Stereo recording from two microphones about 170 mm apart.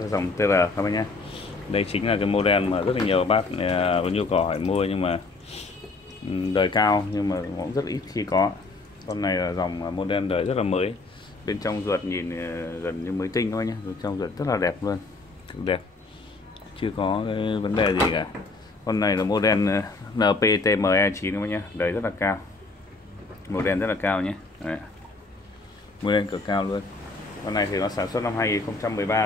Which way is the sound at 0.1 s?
15° left (ahead or behind).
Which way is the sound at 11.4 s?
20° left (ahead or behind).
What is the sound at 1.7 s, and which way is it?
Speech, 35° left (ahead or behind).